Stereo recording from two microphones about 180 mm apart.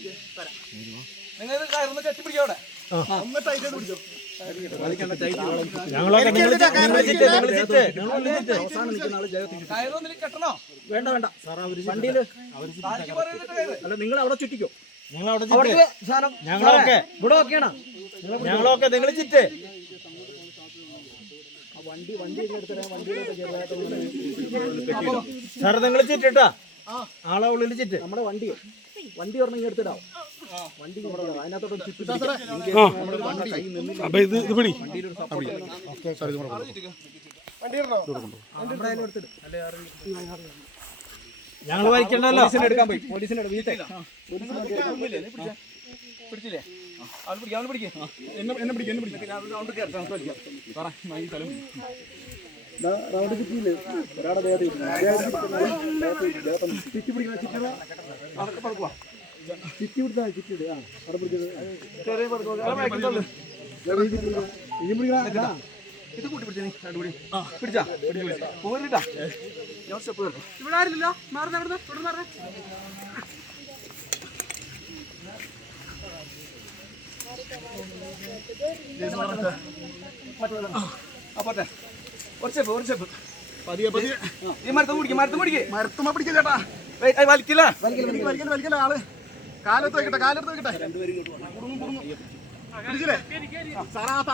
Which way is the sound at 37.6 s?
60° right (ahead or behind).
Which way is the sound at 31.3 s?
50° left (ahead or behind).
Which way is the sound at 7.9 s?
45° left (ahead or behind).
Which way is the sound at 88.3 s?
5° right (ahead or behind).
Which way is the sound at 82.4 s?
15° left (ahead or behind).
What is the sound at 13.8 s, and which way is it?
A man's voice, 50° left (ahead or behind).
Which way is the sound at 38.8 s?
85° left.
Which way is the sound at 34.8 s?
50° left (ahead or behind).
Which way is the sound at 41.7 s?
45° left (ahead or behind).